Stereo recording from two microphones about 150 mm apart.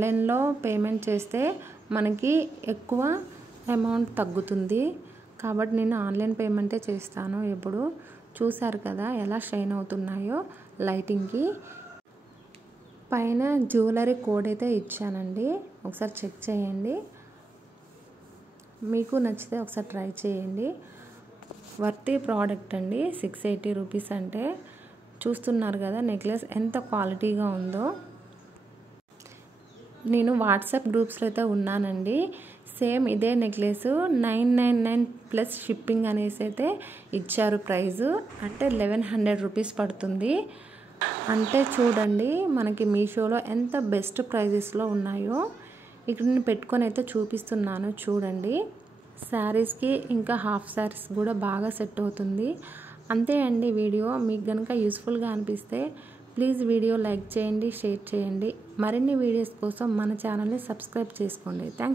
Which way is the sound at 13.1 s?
15° right (ahead or behind).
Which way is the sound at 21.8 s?
10° right (ahead or behind).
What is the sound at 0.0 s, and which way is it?
A woman's voice, 15° right (ahead or behind).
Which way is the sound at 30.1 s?
15° right (ahead or behind).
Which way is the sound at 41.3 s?
15° right (ahead or behind).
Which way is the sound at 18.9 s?
15° right (ahead or behind).